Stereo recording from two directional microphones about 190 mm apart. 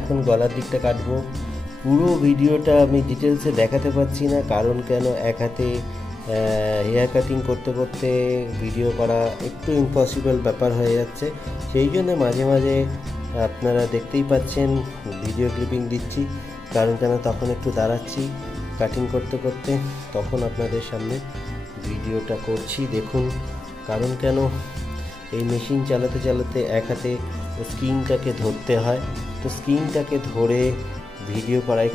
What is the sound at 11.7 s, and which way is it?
Speech, 10° left (ahead or behind).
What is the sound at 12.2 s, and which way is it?
Speech, centre (ahead or behind).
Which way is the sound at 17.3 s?
Centre (ahead or behind).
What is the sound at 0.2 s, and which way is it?
Speech, 5° left (ahead or behind).